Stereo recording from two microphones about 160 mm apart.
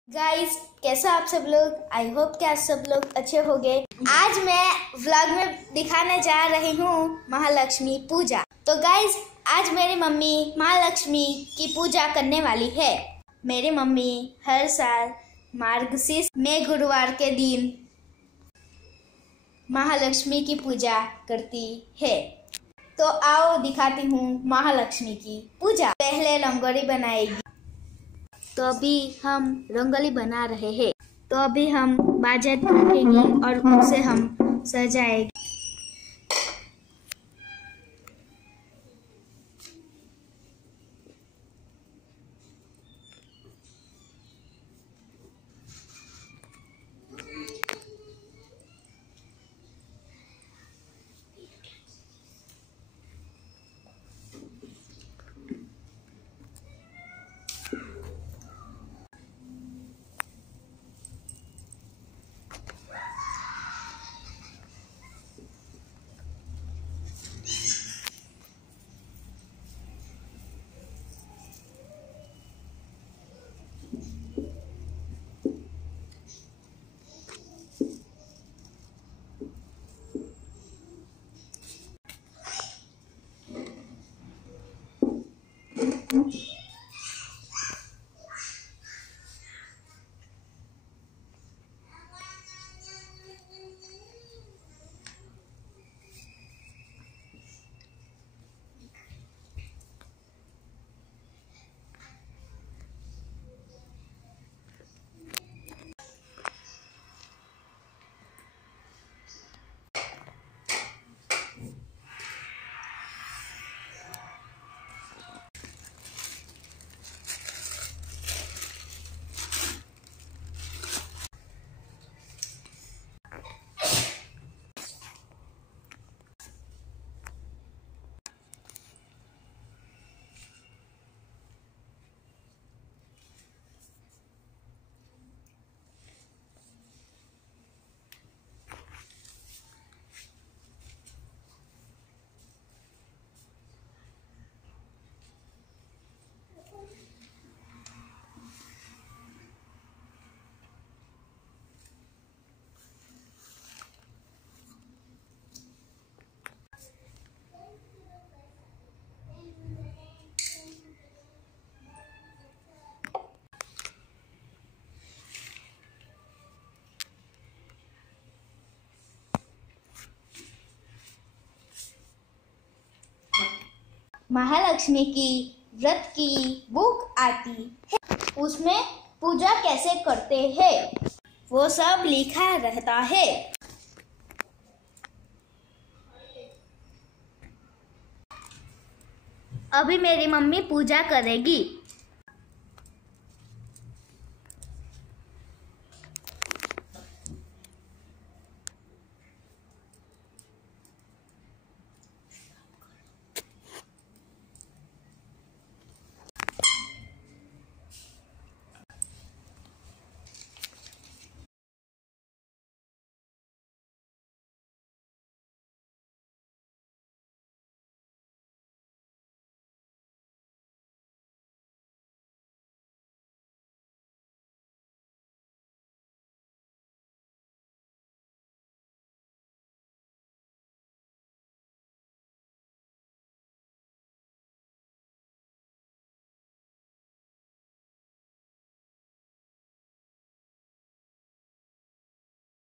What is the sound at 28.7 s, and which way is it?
A child's voice, 5° left (ahead or behind).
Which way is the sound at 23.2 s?
15° left (ahead or behind).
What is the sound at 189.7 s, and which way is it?
A woman's voice, 20° left (ahead or behind).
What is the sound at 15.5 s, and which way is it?
A child's voice, 15° left (ahead or behind).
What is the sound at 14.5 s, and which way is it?
A woman's voice, 35° left (ahead or behind).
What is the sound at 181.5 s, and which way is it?
A woman's voice, 20° left (ahead or behind).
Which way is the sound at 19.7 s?
15° left (ahead or behind).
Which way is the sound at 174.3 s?
10° left (ahead or behind).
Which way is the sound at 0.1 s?
10° left (ahead or behind).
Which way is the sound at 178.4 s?
5° right (ahead or behind).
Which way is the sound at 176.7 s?
15° left (ahead or behind).